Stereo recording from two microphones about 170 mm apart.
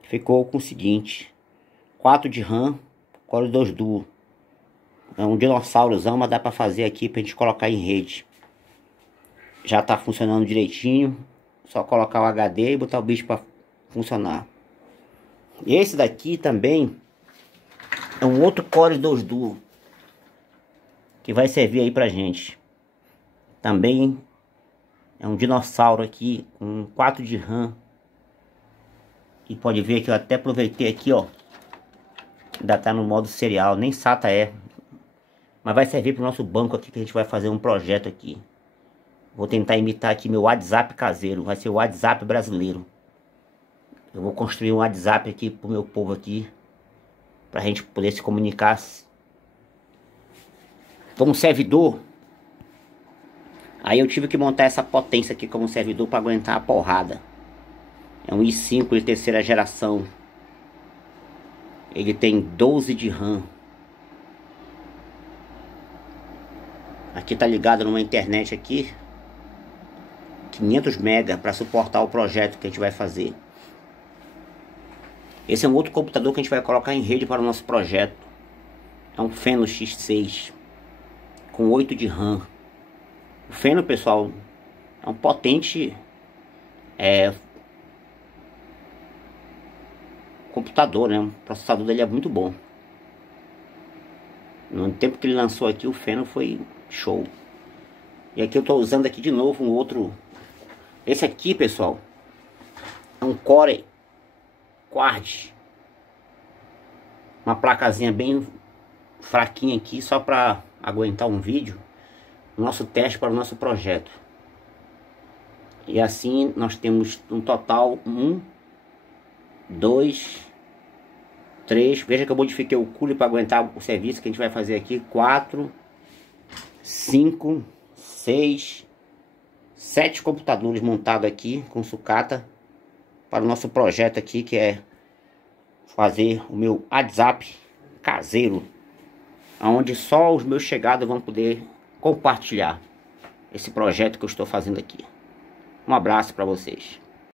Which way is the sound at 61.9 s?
10° right (ahead or behind).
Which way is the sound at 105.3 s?
10° right (ahead or behind).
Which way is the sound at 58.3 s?
10° right (ahead or behind).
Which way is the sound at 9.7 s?
5° left (ahead or behind).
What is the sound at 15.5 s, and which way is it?
Speech, 5° right (ahead or behind).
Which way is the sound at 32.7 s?
5° right (ahead or behind).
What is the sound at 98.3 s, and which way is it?
Speech, 10° right (ahead or behind).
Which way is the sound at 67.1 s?
10° right (ahead or behind).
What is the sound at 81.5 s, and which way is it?
Speech, 10° right (ahead or behind).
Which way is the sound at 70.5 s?
15° right (ahead or behind).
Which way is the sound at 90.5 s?
10° right (ahead or behind).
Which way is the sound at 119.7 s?
10° right (ahead or behind).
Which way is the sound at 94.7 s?
10° right (ahead or behind).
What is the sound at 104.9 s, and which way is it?
Speech, 10° right (ahead or behind).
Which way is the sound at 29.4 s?
5° right (ahead or behind).